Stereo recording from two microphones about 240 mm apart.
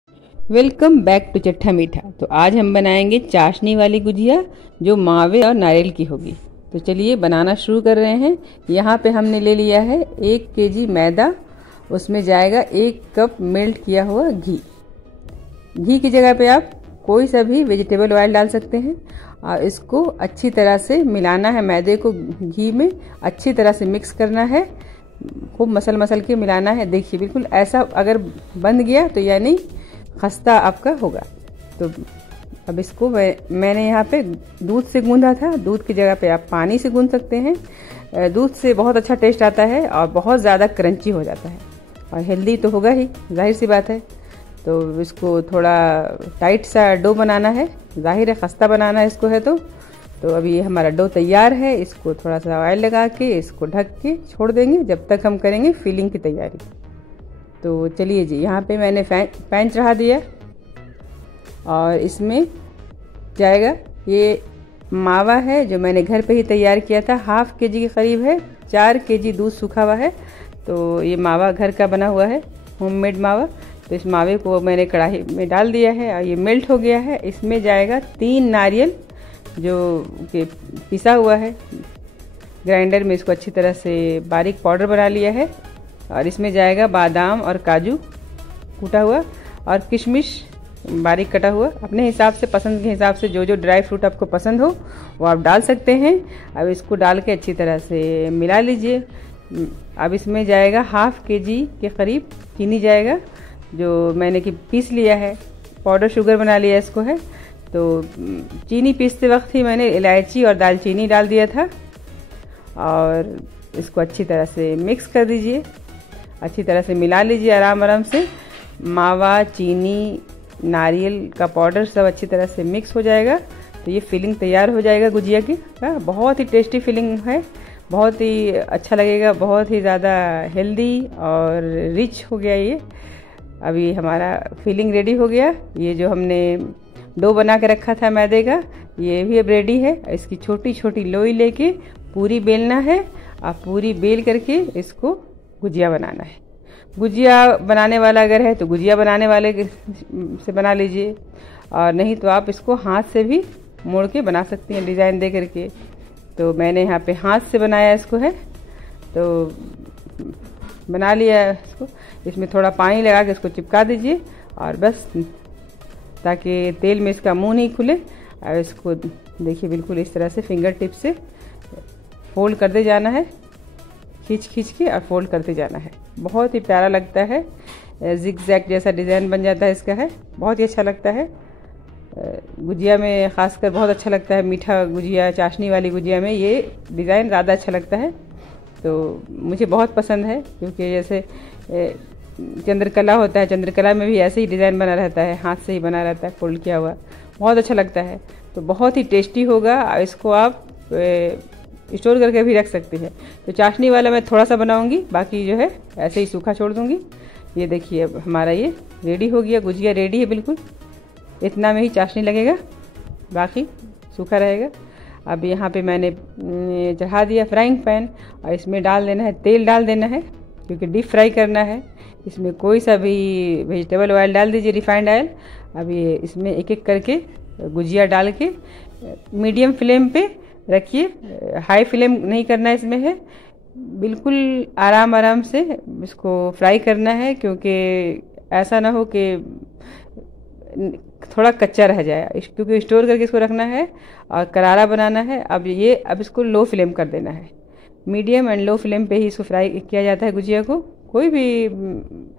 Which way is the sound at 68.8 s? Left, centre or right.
Centre.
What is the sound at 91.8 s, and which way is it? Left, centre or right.
A woman's voice, centre.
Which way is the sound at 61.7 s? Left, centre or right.
Centre.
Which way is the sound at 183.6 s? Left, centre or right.
Centre.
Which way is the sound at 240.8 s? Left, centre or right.
Centre.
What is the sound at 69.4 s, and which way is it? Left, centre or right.
Speech, centre.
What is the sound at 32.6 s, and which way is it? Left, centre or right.
A woman's voice, centre.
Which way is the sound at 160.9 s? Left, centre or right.
Centre.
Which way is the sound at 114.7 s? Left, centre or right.
Centre.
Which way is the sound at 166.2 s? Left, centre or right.
Centre.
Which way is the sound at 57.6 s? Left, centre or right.
Centre.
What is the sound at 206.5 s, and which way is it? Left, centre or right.
Speech, centre.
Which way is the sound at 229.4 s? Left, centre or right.
Centre.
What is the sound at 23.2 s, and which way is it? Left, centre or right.
A woman's voice, centre.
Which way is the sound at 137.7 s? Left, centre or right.
Centre.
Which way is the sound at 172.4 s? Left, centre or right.
Centre.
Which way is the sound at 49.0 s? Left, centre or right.
Centre.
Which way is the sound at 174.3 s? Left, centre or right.
Centre.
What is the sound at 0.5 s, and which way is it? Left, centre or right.
Speech, left.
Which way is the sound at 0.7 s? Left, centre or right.
Centre.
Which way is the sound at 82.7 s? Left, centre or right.
Centre.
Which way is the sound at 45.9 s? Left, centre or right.
Centre.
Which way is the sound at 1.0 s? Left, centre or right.
Left.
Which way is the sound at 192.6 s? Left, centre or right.
Centre.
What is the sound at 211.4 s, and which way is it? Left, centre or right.
Speech, centre.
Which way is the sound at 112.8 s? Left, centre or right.
Centre.